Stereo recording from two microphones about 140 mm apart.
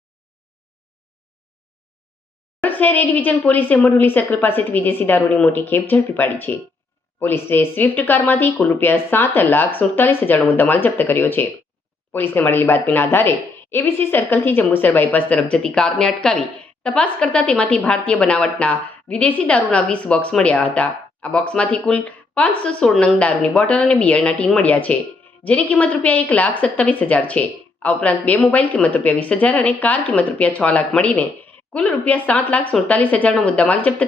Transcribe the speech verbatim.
શહેર એ ડિવિઝન પોલીસે મઢુલી સર્કલ પાસેથી વિદેશી દારૂની મોટી ખેપ ઝડપી પાડી છે. પોલીસે સ્વિફ્ટ કારમાંથી કુલ રૂપિયા સાત લાખ સુડતાલીસ હજારનો મુદ્દામાલ જપ્ત કર્યો છે. પોલીસને મળેલી બાતમીના આધારે એબીસી સર્કલથી જંબુસર બાયપાસ તરફ જતી કારને અટકાવી તપાસ કરતા તેમાંથી ભારતીય બનાવટના વિદેશી દારૂના વીસ બોક્સ મળ્યા હતા. આ બોક્સમાંથી કુલ પાંચસો સોળ નંગ દારૂની બોટલ અને બિયરના ટીન મળ્યા છે, જેની કિંમત રૂપિયા એક લાખ સત્તાવીસ હજાર છે. આ ઉપરાંત બે મોબાઈલ કિંમત રૂપિયા વીસ હજાર અને કાર કિંમત રૂપિયા છ લાખ મળીને કુલ રૂપિયા સાત લાખ સુડતાલીસ હજારનો મુદ્દામાલ જપ્ત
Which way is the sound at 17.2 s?
10° left (ahead or behind).